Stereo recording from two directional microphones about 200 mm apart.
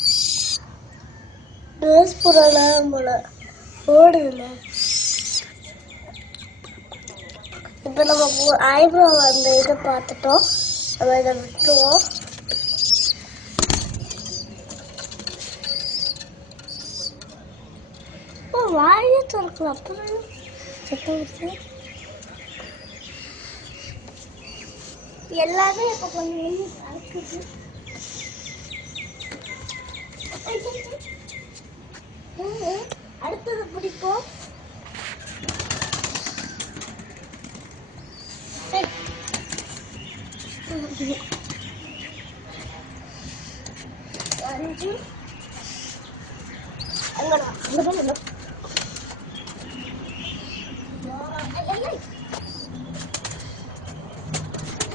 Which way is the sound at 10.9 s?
10° left (ahead or behind).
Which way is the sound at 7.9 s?
Centre (ahead or behind).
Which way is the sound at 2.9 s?
20° right (ahead or behind).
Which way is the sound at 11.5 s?
10° right (ahead or behind).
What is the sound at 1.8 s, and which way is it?
A child's voice, 20° right (ahead or behind).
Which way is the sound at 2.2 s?
5° right (ahead or behind).